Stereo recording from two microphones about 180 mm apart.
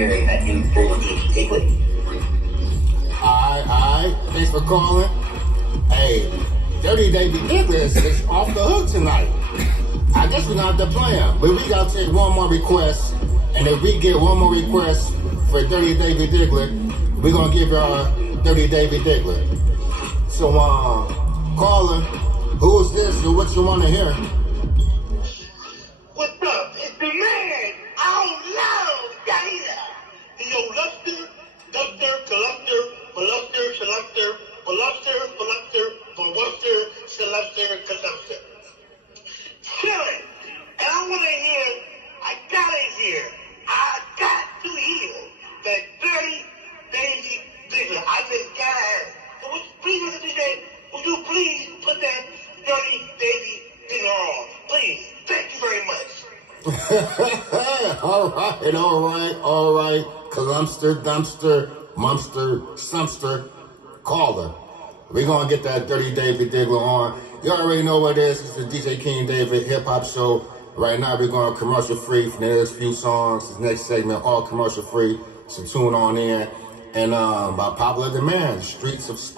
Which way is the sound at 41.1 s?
75° right (ahead or behind).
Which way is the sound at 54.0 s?
75° right (ahead or behind).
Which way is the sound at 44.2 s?
80° right.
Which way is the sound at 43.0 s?
45° right (ahead or behind).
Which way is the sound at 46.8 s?
80° right.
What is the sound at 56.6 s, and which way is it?
Chuckle, 80° right.